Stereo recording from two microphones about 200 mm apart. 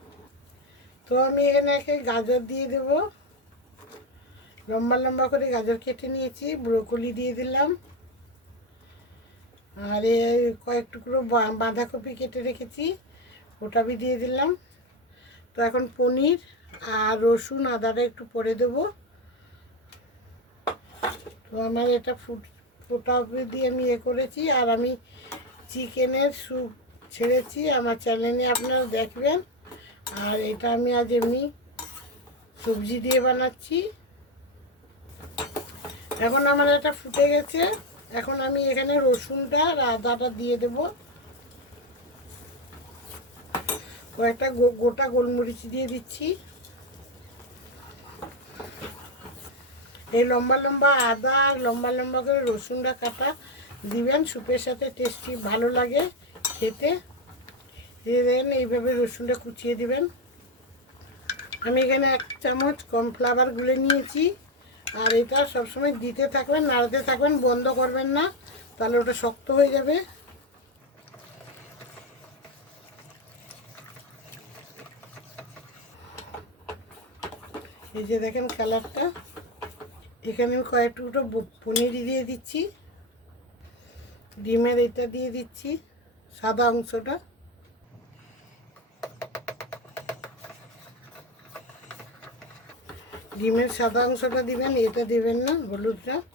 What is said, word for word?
তো আমি এখানে একটা গাজর দিয়ে দেব, লম্বা লম্বা করে গাজর কেটে নিয়েছি। ব্রোকলি দিয়ে দিলাম, আর কয়েক টুকরো বাঁধাকপি কেটে রেখেছি, ওটা আমি দিয়ে দিলাম। তো এখন পনির আর রসুন আদাটা একটু পরে দেব। তো আমার এটা ফুট ফোটা দিয়ে আমি এ করেছি, আর আমি চিকেনের স্যুপ ছেড়েছি আমার চ্যানেলে, আপনারা দেখবেন। আর এটা আমি আজ এমনি সবজি দিয়ে বানাচ্ছি। এখন আমার এটা ফুটে গেছে, এখন আমি এখানে রসুনটা আর আদাটা দিয়ে দেব, কয়েকটা গোটা গোলমরিচ দিয়ে দিচ্ছি। এই লম্বা লম্বা আদা আর লম্বা লম্বা করে রসুনটা কাটা দিবেন, স্যুপের সাথে টেস্টি ভালো লাগে খেতে। দেন এইভাবে রসুনটা কুচিয়ে দিবেন। আমি এখানে এক চামচ কর্নফ্লাওয়ার গুলে নিয়েছি, আর এটা সবসময় দিতে থাকবেন, নাড়াতে থাকবেন, বন্ধ করবেন না, তাহলে ওটা শক্ত হয়ে যাবে। এই যে দেখেন কালারটা। এখানে আমি কয়েক টুকরো পনির দিয়ে দিচ্ছি, ডিমের এটা দিয়ে দিচ্ছি সাদা অংশটা। ডিমের সাদা অংশটা দিবেন, এটা দিবেন না, হলুদটা।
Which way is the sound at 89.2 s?
10° left (ahead or behind).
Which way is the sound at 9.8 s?
65° left (ahead or behind).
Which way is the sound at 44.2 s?
60° left (ahead or behind).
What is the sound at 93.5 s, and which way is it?
Speech, 60° left (ahead or behind).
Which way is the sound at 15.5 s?
60° left (ahead or behind).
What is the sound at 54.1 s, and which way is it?
Speech, 60° left (ahead or behind).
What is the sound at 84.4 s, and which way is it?
Speech, 60° left (ahead or behind).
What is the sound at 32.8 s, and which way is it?
Speech, 60° left (ahead or behind).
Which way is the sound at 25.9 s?
60° left (ahead or behind).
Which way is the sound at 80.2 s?
55° left (ahead or behind).